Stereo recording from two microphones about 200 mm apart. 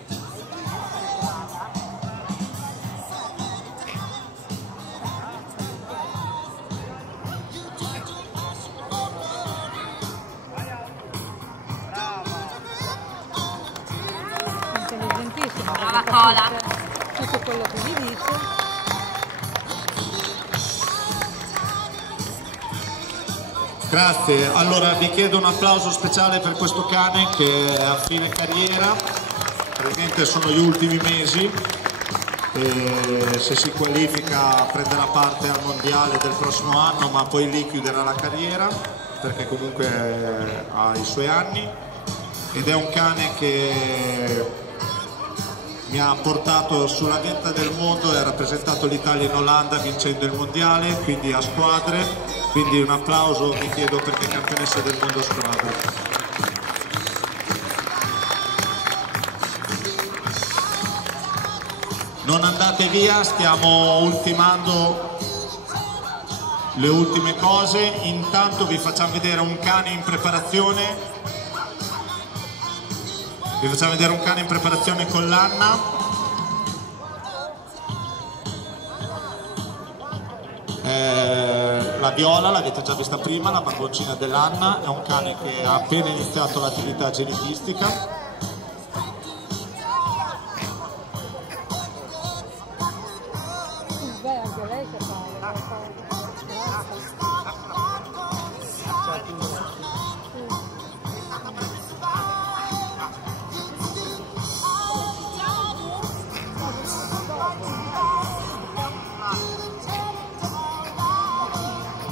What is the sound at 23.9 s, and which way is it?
Speech, 35° right (ahead or behind).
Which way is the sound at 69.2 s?
60° right (ahead or behind).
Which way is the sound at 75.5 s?
35° right (ahead or behind).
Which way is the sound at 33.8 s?
35° right (ahead or behind).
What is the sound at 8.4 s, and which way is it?
Music, 25° right (ahead or behind).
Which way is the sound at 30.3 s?
35° right (ahead or behind).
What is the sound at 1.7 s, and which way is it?
Music, 15° right (ahead or behind).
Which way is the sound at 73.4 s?
65° right (ahead or behind).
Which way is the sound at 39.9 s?
35° right (ahead or behind).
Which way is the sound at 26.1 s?
30° right (ahead or behind).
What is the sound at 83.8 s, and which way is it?
A man's voice, 30° right (ahead or behind).